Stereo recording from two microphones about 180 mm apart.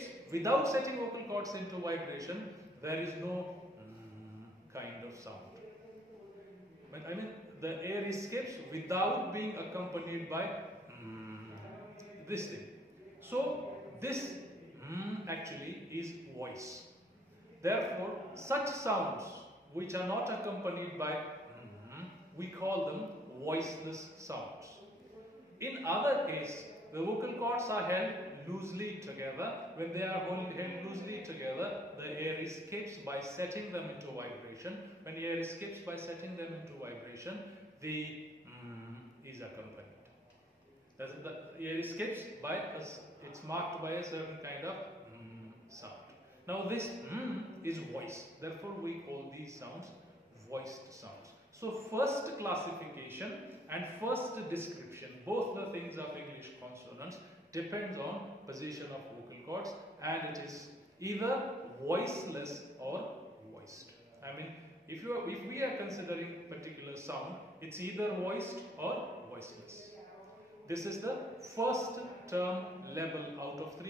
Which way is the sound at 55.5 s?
10° right (ahead or behind).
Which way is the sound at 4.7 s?
15° right (ahead or behind).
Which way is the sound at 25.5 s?
15° right (ahead or behind).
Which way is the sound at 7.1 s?
15° right (ahead or behind).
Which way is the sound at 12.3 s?
15° right (ahead or behind).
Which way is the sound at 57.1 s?
15° right (ahead or behind).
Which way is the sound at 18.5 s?
15° right (ahead or behind).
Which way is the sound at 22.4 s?
15° right (ahead or behind).